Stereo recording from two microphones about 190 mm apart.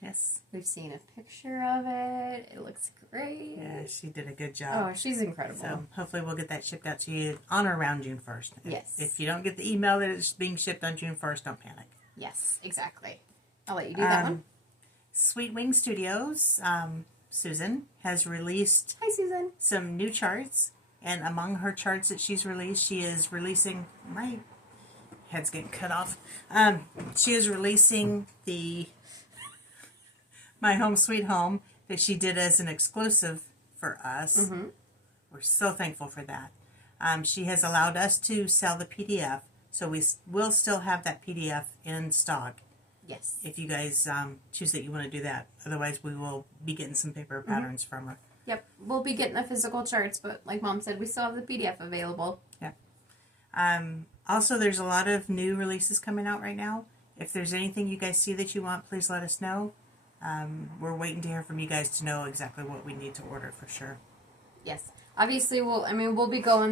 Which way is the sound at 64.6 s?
20° right (ahead or behind).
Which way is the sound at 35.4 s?
10° left (ahead or behind).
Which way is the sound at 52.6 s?
5° left (ahead or behind).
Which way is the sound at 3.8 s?
5° left (ahead or behind).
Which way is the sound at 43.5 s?
10° left (ahead or behind).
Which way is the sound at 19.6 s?
10° left (ahead or behind).